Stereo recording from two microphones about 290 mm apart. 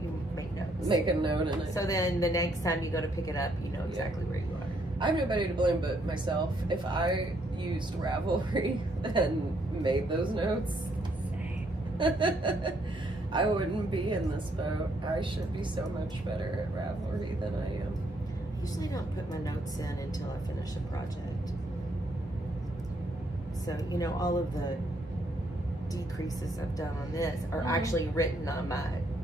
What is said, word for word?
You make notes. Make a note in it. So then the next time you go to pick it up, you know exactly yeah. where you are. I have nobody to blame but myself. If I used Ravelry and made those notes, I wouldn't be in this boat. I should be so much better at Ravelry than I am. I usually don't put my notes in until I finish a project. So, you know, all of the decreases I've done on this are mm-hmm. actually written on my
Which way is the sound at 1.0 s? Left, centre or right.
Centre.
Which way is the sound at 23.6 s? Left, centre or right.
Centre.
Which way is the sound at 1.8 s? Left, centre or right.
Centre.